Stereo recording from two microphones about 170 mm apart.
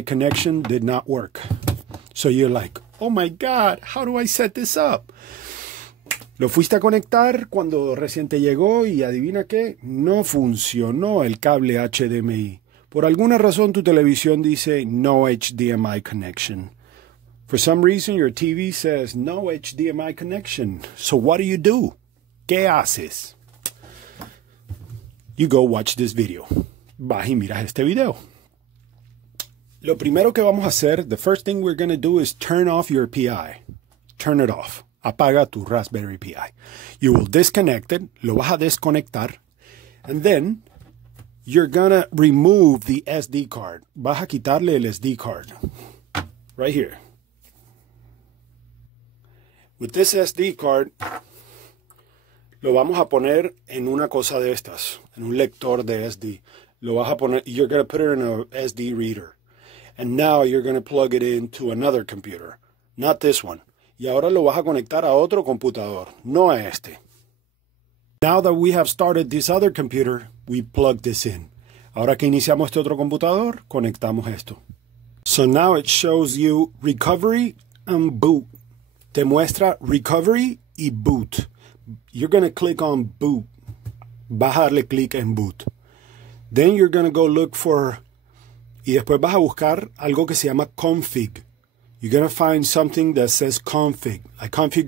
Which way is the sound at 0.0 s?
35° right (ahead or behind).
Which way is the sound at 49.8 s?
55° right (ahead or behind).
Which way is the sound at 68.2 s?
40° right (ahead or behind).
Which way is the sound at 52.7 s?
60° right (ahead or behind).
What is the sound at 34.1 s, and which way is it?
Speech, 55° right (ahead or behind).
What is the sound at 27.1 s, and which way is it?
Speech, 55° right (ahead or behind).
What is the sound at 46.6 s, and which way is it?
Speech, 55° right (ahead or behind).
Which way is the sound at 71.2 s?
40° right (ahead or behind).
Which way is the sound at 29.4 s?
60° right (ahead or behind).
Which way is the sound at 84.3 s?
45° right (ahead or behind).